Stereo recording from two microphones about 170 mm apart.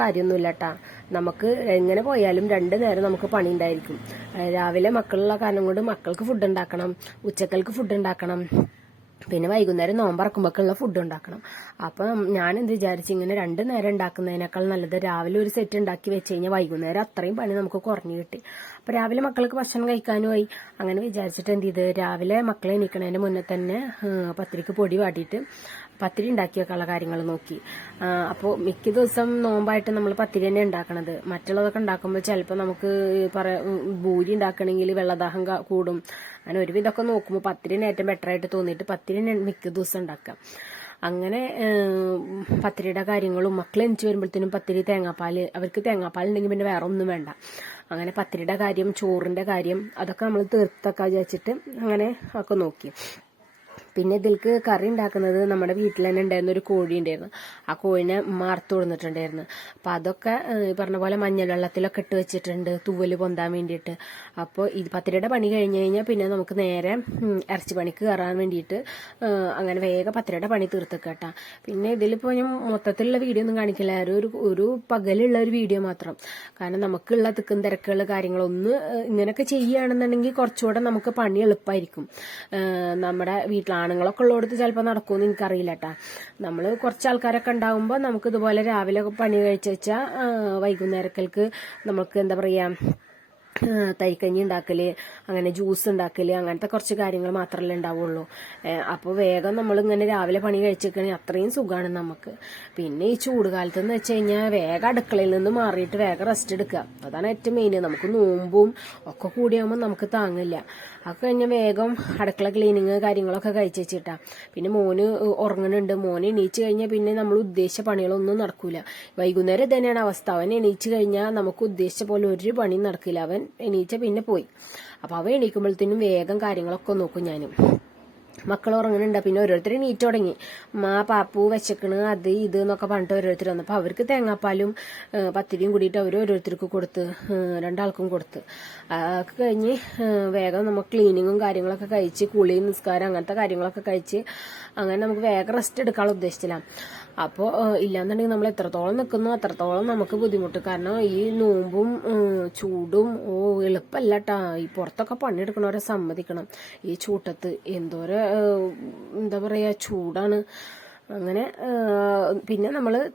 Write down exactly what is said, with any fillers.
കാര്യമൊന്നുമില്ല കേട്ടാ. നമുക്ക് എങ്ങനെ പോയാലും രണ്ടു നേരം നമുക്ക് പണി ഉണ്ടായിരിക്കും. രാവിലെ മക്കളുള്ള കാരണം കൊണ്ട് മക്കൾക്ക് ഫുഡ് ഉണ്ടാക്കണം, ഉച്ചക്കൾക്ക് ഫുഡ് ഉണ്ടാക്കണം, പിന്നെ വൈകുന്നേരം നോമ്പറക്കുമ്പോഴൊക്കെയുള്ള ഫുഡ് ഉണ്ടാക്കണം. അപ്പം ഞാൻ എന്ത് വിചാരിച്ചു, ഇങ്ങനെ രണ്ടു നേരം ഉണ്ടാക്കുന്നതിനേക്കാൾ നല്ലത് രാവിലെ ഒരു സെറ്റ് ഉണ്ടാക്കി വെച്ച് കഴിഞ്ഞാൽ വൈകുന്നേരം അത്രയും പണി നമുക്ക് കുറഞ്ഞു കിട്ടി. അപ്പൊ രാവിലെ മക്കൾക്ക് ഭക്ഷണം കഴിക്കാനുമായി. അങ്ങനെ വിചാരിച്ചിട്ട് എന്ത് ചെയ്ത്, രാവിലെ മക്കളെ എണീക്കണതിന് മുന്നേ തന്നെ പത്തിരിക്ക് പൊടി വാട്ടിയിട്ട് പത്തിരി ഉണ്ടാക്കിയൊക്കെയുള്ള കാര്യങ്ങൾ നോക്കി. അപ്പോൾ മിക്ക ദിവസം നോമ്പായിട്ട് നമ്മൾ പത്തിരി തന്നെ ഉണ്ടാക്കണത്. മറ്റുള്ളതൊക്കെ ഉണ്ടാക്കുമ്പോൾ ചിലപ്പോൾ നമുക്ക് പറയാ ഭൂരി ഉണ്ടാക്കണമെങ്കിൽ വെള്ളദാഹം കൂടും. അങ്ങനെ ഒരുവിധമൊക്കെ നോക്കുമ്പോൾ പത്തിരിന് ഏറ്റവും ബെറ്റർ ആയിട്ട് തോന്നിയിട്ട് പത്തിരിനെ മിക്ക ദിവസം ഉണ്ടാക്കാം. അങ്ങനെ പത്തിരിയുടെ കാര്യങ്ങളും മക്കൾ എണിച്ച് വരുമ്പോഴത്തേനും പത്തിരി തേങ്ങാപ്പാല്, അവർക്ക് തേങ്ങാപ്പാൽ ഉണ്ടെങ്കിൽ പിന്നെ വേറെ ഒന്നും വേണ്ട. അങ്ങനെ പത്തിരിയുടെ കാര്യം, ചോറിന്റെ കാര്യം അതൊക്കെ നമ്മൾ തീർത്തൊക്കെ വിചാരിച്ചിട്ട് അങ്ങനെ ഒക്കെ നോക്കി. പിന്നെ ഇതിൽക്ക് കറി ഉണ്ടാക്കുന്നത് നമ്മുടെ വീട്ടിൽ തന്നെ ഉണ്ടായിരുന്ന ഒരു കോഴി ഉണ്ടായിരുന്നു. ആ കോഴിനെ മാർത്തു കൊടുത്തിട്ടുണ്ടായിരുന്നു. അപ്പൊ അതൊക്കെ ഈ പറഞ്ഞ പോലെ മഞ്ഞൾ വെള്ളത്തിലൊക്കെ ഇട്ട് വെച്ചിട്ടുണ്ട് തൂവല് പൊന്താൻ വേണ്ടിയിട്ട്. അപ്പോൾ ഈ പത്തിരിയുടെ പണി കഴിഞ്ഞ് കഴിഞ്ഞാൽ പിന്നെ നമുക്ക് നേരെ ഇറച്ചി പണിക്ക് കയറാൻ വേണ്ടിയിട്ട് അങ്ങനെ വേഗം പത്തിരിയുടെ പണി തീർത്തേക്കാട്ടാ. പിന്നെ ഇതിലിപ്പോൾ ഞാൻ മൊത്തത്തിലുള്ള വീഡിയോ ഒന്നും കാണിക്കില്ല, ഒരു ഒരു പകലുള്ള ഒരു വീഡിയോ മാത്രം. കാരണം നമുക്കുള്ള തിക്കും തിരക്കുകൾ കാര്യങ്ങളൊന്ന് ഇങ്ങനെയൊക്കെ ചെയ്യുകയാണെന്നുണ്ടെങ്കിൽ കുറച്ചുകൂടെ നമുക്ക് പണി എളുപ്പമായിരിക്കും. നമ്മുടെ വീട്ടിൽ ആണുങ്ങളൊക്കെ ഉള്ളിടത്ത് ചിലപ്പോൾ നടക്കുമെന്ന് എനിക്കറിയില്ല കേട്ടാ. നമ്മൾ കുറച്ച് ആൾക്കാരൊക്കെ ഉണ്ടാകുമ്പോൾ നമുക്ക് ഇതുപോലെ രാവിലെ പണി കഴിച്ച് വെച്ചാൽ വൈകുന്നേരക്കൾക്ക് നമുക്ക് എന്താ പറയാ തൈക്കഞ്ഞി ഉണ്ടാക്കല്, അങ്ങനെ ജ്യൂസ് ഉണ്ടാക്കല്, അങ്ങനത്തെ കുറച്ച് കാര്യങ്ങൾ മാത്രമല്ലേ ഉണ്ടാവുള്ളൂ. അപ്പോൾ വേഗം നമ്മളിങ്ങനെ രാവിലെ പണി കഴിച്ചിരിക്കണമെങ്കിൽ അത്രയും സുഖമാണ് നമുക്ക്. പിന്നെ ഈ ചൂട് കാലത്ത് എന്ന് വെച്ച് കഴിഞ്ഞാൽ വേഗം അടുക്കളയിൽ നിന്ന് മാറിയിട്ട് വേഗം റെസ്റ്റ് എടുക്കുക. അതാണ് ഏറ്റവും മെയിൻ. നമുക്ക് നോമ്പും ഒക്കെ കൂടിയാകുമ്പോൾ നമുക്ക് താങ്ങില്ല. അത് കഴിഞ്ഞാൽ വേഗം അടുക്കള ക്ലീനിങ് കാര്യങ്ങളൊക്കെ കഴിച്ച് വെച്ചിട്ടാ. പിന്നെ മോന് ഉറങ്ങുന്നുണ്ട്. മോന് എണീച്ച് കഴിഞ്ഞാൽ പിന്നെ നമ്മൾ ഉദ്ദേശിച്ച പണികളൊന്നും നടക്കൂല. വൈകുന്നേരം തന്നെയാണ് അവസ്ഥ. അവൻ എണീച്ച് കഴിഞ്ഞാൽ നമുക്ക് ഉദ്ദേശിച്ച പോലെ ഒരു പണിയും നടക്കില്ല. അവൻ എണീച്ച പിന്നെ പോയി. അപ്പൊ അവൻ എണീക്കുമ്പോഴത്തേനും വേഗം കാര്യങ്ങളൊക്കെ നോക്കും ഞാനും. മക്കൾ ഉറങ്ങുന്നുണ്ട്. പിന്നെ ഓരോരുത്തർ എണീറ്റ് തുടങ്ങി. മാ പാപ്പു വെച്ചക്കണ് അത് ഇത് എന്നൊക്കെ പറഞ്ഞിട്ട് ഓരോരുത്തർ വന്നു. അപ്പൊ അവർക്ക് തേങ്ങാപ്പാലും പത്തിരിയും കൂടിയിട്ട് അവർ ഓരോരുത്തർക്ക് കൊടുത്ത് രണ്ടാൾക്കും കൊടുത്ത് അതൊക്കെ കഴിഞ്ഞ് വേഗം നമുക്ക് ക്ലീനിങ്ങും കാര്യങ്ങളൊക്കെ കഴിച്ച് കുളി നിസ്കാരം അങ്ങനത്തെ കാര്യങ്ങളൊക്കെ കഴിച്ച് അങ്ങനെ നമുക്ക് വേഗം റെസ്റ്റ് എടുക്കാനുള്ള ഉദ്ദേശിച്ചില്ല. അപ്പോൾ ഇല്ലാന്നുണ്ടെങ്കിൽ നമ്മൾ എത്രത്തോളം നിൽക്കുന്നു അത്രത്തോളം നമുക്ക് ബുദ്ധിമുട്ട്. കാരണം ഈ നോമ്പും ചൂടും ഓ എളുപ്പമല്ല കേട്ടാ. ഈ പുറത്തൊക്കെ പണിയെടുക്കണവരെ സമ്മതിക്കണം. ഈ ചൂട്ടത്ത് എന്തോരം എന്താ പറയാ ചൂടാണ്. അങ്ങനെ പിന്നെ നമ്മൾ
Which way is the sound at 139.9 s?
Centre (ahead or behind).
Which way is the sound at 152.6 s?
5° left (ahead or behind).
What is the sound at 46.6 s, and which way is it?
Speech, centre (ahead or behind).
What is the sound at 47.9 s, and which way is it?
A woman's voice, 10° right (ahead or behind).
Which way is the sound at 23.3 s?
5° right (ahead or behind).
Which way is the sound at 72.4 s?
20° left (ahead or behind).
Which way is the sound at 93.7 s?
10° right (ahead or behind).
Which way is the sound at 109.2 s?
Centre (ahead or behind).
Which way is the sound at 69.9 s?
Centre (ahead or behind).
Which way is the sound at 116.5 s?
Centre (ahead or behind).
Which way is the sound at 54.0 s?
15° right (ahead or behind).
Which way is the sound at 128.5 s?
Centre (ahead or behind).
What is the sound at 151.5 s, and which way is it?
A woman's voice, 10° left (ahead or behind).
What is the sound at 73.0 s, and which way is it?
A woman's voice, 5° left (ahead or behind).